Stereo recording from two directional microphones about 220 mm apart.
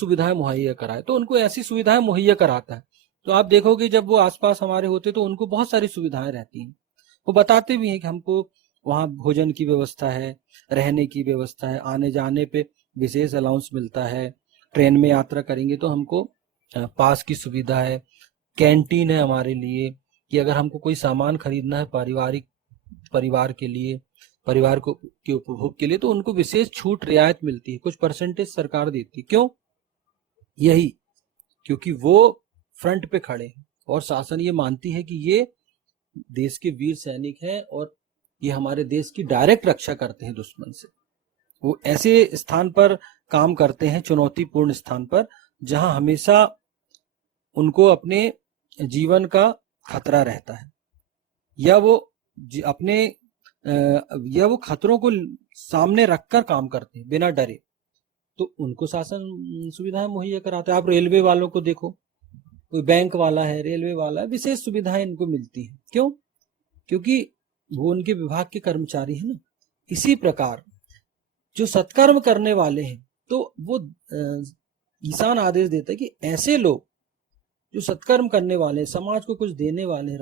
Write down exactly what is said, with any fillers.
सुविधाएं मुहैया कराए, तो उनको ऐसी सुविधाएं मुहैया कराता है। तो आप देखोगे जब वो आसपास हमारे होते तो उनको बहुत सारी सुविधाएं रहती हैं। वो बताते भी हैं कि हमको वहाँ भोजन की व्यवस्था है, रहने की व्यवस्था है, आने जाने पे विशेष अलाउंस मिलता है, ट्रेन में यात्रा करेंगे तो हमको पास की सुविधा है, कैंटीन है हमारे लिए कि अगर हमको कोई सामान खरीदना है पारिवारिक परिवार के लिए, परिवार को के उपभोग के लिए, तो उनको विशेष छूट रियायत मिलती है, कुछ परसेंटेज सरकार देती है। क्यों? यही क्योंकि वो फ्रंट पे खड़े हैं और शासन ये मानती है कि ये देश के वीर सैनिक हैं और ये हमारे देश की डायरेक्ट रक्षा करते हैं दुश्मन से। वो ऐसे स्थान पर काम करते हैं, चुनौतीपूर्ण स्थान पर, जहां हमेशा उनको अपने जीवन का खतरा रहता है, या वो अपने या वो खतरों को सामने रखकर काम करते हैं बिना डरे, तो उनको शासन सुविधाएं मुहैया कराता है। आप रेलवे वालों को देखो, कोई बैंक वाला है, रेलवे वाला है, विशेष सुविधाएं इनको मिलती हैं। क्यों? क्योंकि वो उनके विभाग के कर्मचारी हैं ना। इसी प्रकार जो सत्कर्म करने वाले हैं, तो वो ईशान आदेश देता है कि ऐसे लोग जो सत्कर्म करने वाले, समाज को कुछ देने वाले,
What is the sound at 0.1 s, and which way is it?
Speech, 50° right (ahead or behind).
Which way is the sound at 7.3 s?
50° right (ahead or behind).